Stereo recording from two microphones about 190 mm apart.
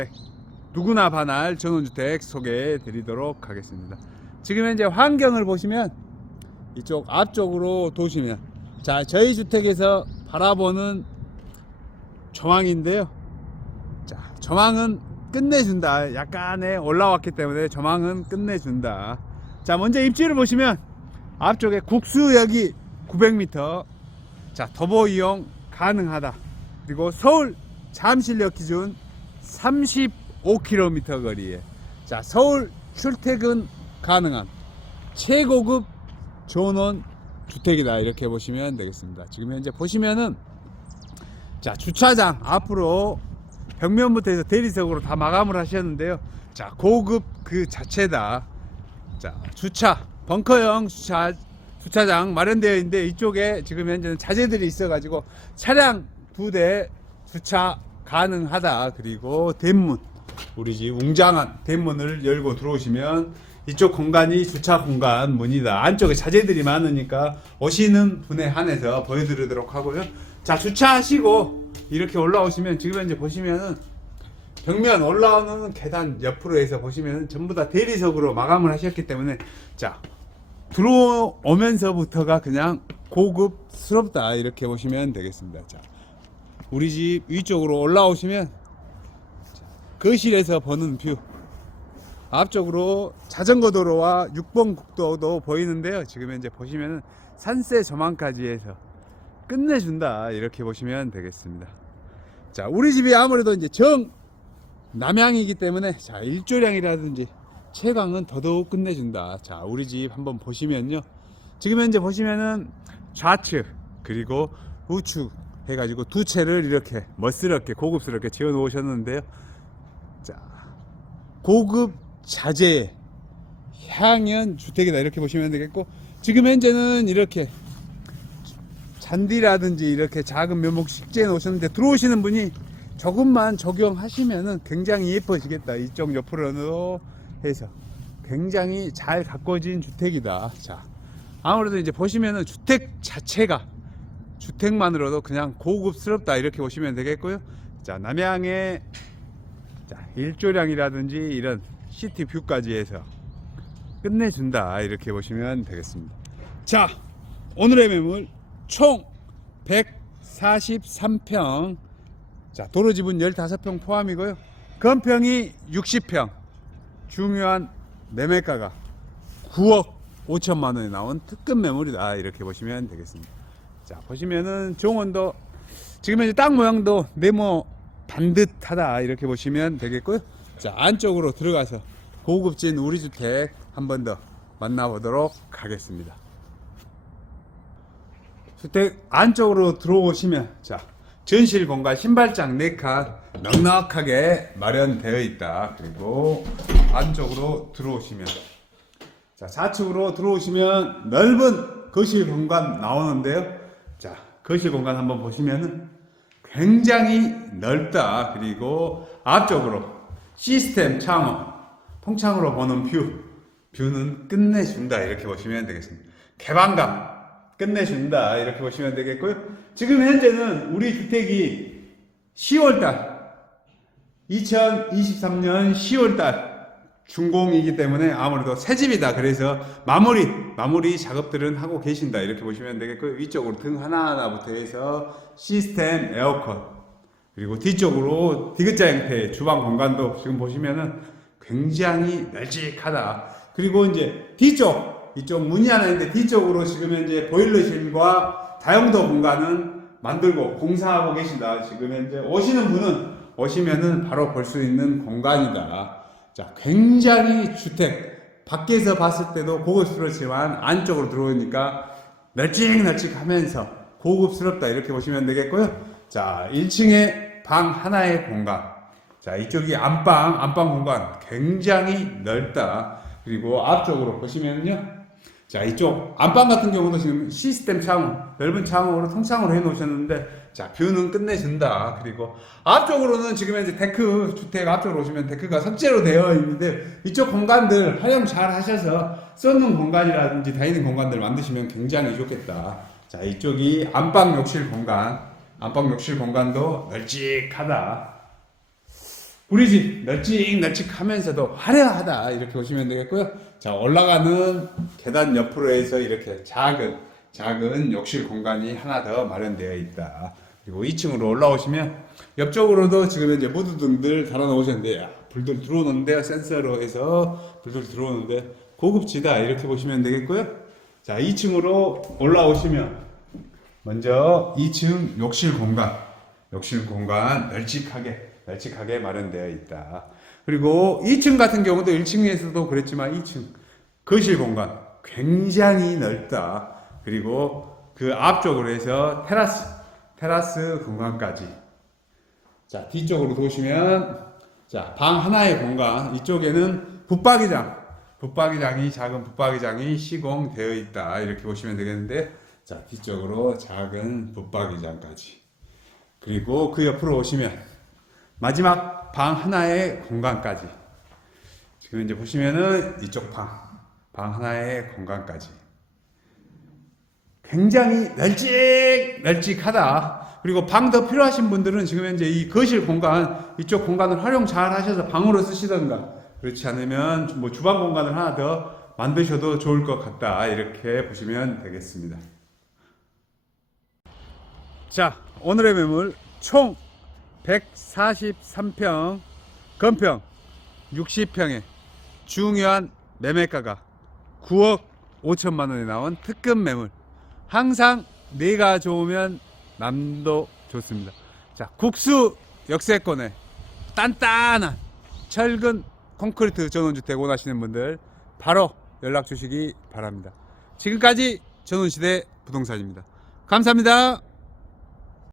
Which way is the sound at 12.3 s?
30° left (ahead or behind).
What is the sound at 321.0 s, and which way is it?
A man's voice, 40° left (ahead or behind).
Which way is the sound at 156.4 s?
35° left (ahead or behind).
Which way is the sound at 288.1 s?
35° left (ahead or behind).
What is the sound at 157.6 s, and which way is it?
A man's voice, 40° left (ahead or behind).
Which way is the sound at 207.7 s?
Centre (ahead or behind).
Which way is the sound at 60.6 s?
25° left (ahead or behind).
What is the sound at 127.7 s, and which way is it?
Vehicle, 10° left (ahead or behind).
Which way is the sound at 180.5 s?
30° left (ahead or behind).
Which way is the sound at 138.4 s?
15° right (ahead or behind).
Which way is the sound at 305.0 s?
20° left (ahead or behind).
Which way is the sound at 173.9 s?
10° right (ahead or behind).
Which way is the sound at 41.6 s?
30° left (ahead or behind).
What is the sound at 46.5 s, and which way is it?
A man's voice, centre (ahead or behind).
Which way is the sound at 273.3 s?
10° left (ahead or behind).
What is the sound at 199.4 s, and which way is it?
A man's voice, 15° right (ahead or behind).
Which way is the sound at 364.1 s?
5° right (ahead or behind).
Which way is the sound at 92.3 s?
30° left (ahead or behind).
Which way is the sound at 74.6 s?
30° left (ahead or behind).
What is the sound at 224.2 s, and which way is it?
A man's voice, 20° left (ahead or behind).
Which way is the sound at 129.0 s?
20° left (ahead or behind).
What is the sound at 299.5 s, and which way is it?
Speech, 10° right (ahead or behind).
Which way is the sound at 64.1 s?
5° left (ahead or behind).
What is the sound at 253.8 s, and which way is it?
A man's voice, 10° left (ahead or behind).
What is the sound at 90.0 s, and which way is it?
Speech, 35° left (ahead or behind).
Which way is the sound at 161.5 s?
35° left (ahead or behind).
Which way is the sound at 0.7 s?
10° left (ahead or behind).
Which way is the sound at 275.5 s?
40° left (ahead or behind).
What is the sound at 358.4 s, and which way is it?
A man's voice, 15° left (ahead or behind).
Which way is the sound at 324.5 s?
25° right (ahead or behind).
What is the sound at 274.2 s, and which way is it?
A man's voice, 30° left (ahead or behind).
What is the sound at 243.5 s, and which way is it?
A man's voice, 25° left (ahead or behind).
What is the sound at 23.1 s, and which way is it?
A man's voice, 10° right (ahead or behind).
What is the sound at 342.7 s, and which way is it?
Speech, 30° left (ahead or behind).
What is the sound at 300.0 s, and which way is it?
A man's voice, centre (ahead or behind).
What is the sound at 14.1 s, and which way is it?
Speech, 20° left (ahead or behind).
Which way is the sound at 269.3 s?
15° right (ahead or behind).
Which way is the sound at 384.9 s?
10° left (ahead or behind).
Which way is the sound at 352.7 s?
30° left (ahead or behind).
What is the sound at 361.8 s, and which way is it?
Speech, 5° right (ahead or behind).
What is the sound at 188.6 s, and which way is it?
Speech, 10° left (ahead or behind).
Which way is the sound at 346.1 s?
30° left (ahead or behind).